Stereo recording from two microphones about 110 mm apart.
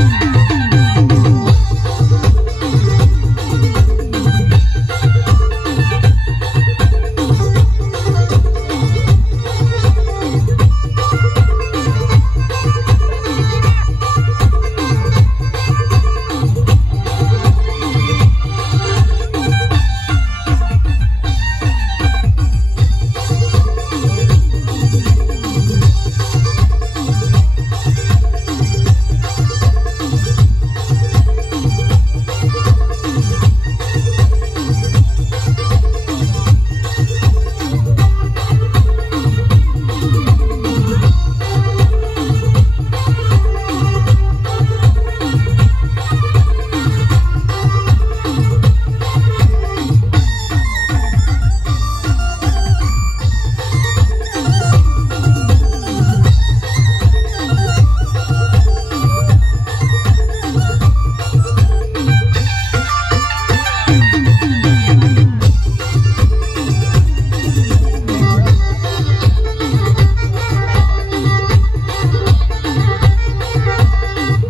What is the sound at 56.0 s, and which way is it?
Music, 45° left (ahead or behind).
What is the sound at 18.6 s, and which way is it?
Music, 55° left (ahead or behind).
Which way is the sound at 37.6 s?
40° left (ahead or behind).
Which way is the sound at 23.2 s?
50° left (ahead or behind).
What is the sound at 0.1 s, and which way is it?
Music, 50° left (ahead or behind).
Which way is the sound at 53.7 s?
40° left (ahead or behind).